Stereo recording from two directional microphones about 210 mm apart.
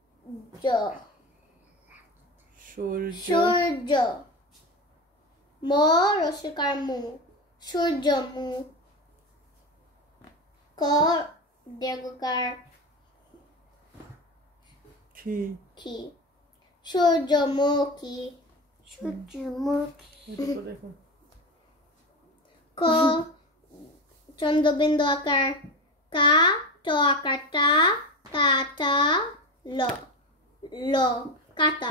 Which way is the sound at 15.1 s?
40° right (ahead or behind).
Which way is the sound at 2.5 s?
40° right (ahead or behind).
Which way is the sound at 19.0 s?
Centre (ahead or behind).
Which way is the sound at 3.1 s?
20° left (ahead or behind).